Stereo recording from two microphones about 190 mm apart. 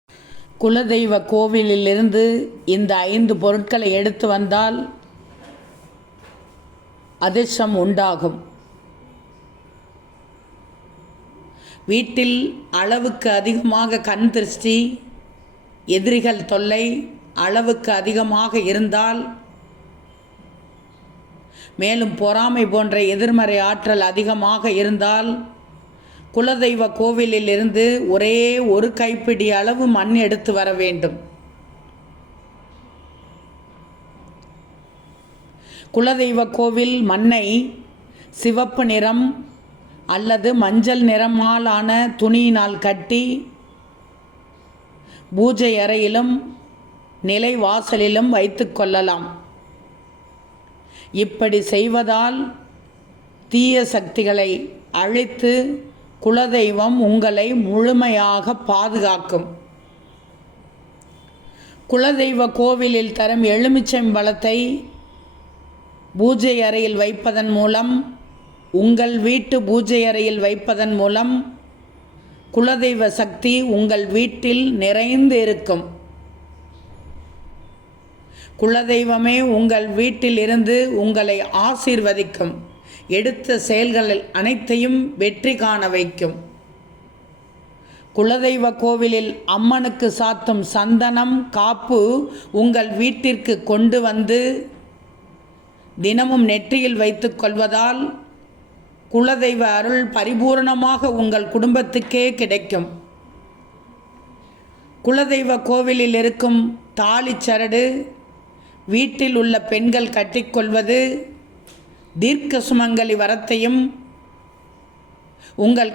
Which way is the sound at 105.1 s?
35° left (ahead or behind).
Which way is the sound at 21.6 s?
35° left (ahead or behind).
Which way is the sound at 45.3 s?
25° left (ahead or behind).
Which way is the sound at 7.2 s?
25° left (ahead or behind).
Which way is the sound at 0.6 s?
25° left (ahead or behind).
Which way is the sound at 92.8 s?
35° left (ahead or behind).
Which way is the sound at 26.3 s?
35° left (ahead or behind).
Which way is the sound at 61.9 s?
30° left (ahead or behind).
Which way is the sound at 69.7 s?
30° left (ahead or behind).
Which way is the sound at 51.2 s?
30° left (ahead or behind).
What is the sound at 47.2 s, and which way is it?
Speech, 30° left (ahead or behind).